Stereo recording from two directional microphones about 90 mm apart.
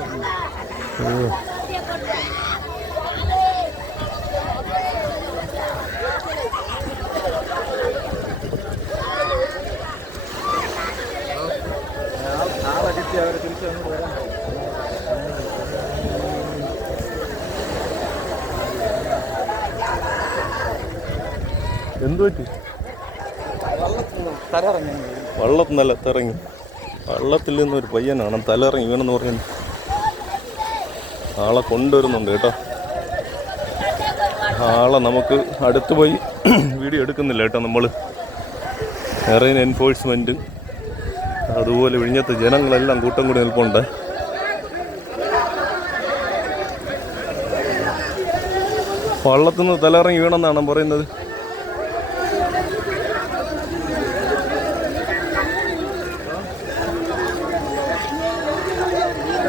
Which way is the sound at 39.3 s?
45° left (ahead or behind).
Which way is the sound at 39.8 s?
35° left (ahead or behind).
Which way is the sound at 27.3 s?
85° left.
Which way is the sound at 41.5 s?
30° left (ahead or behind).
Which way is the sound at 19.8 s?
35° left (ahead or behind).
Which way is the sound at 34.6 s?
50° left (ahead or behind).